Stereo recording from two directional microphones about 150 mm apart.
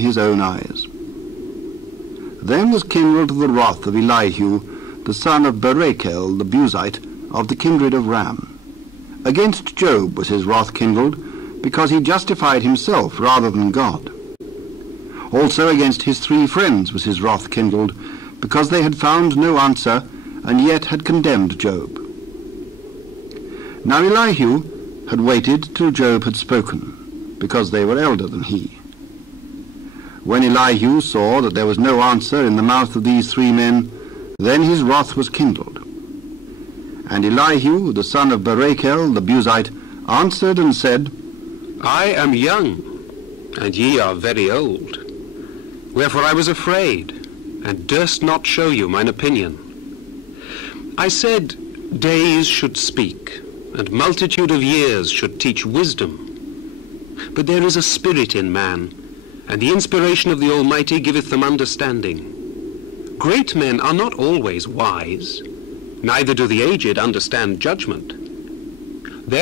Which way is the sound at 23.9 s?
20° right (ahead or behind).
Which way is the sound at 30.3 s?
20° right (ahead or behind).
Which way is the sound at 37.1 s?
20° right (ahead or behind).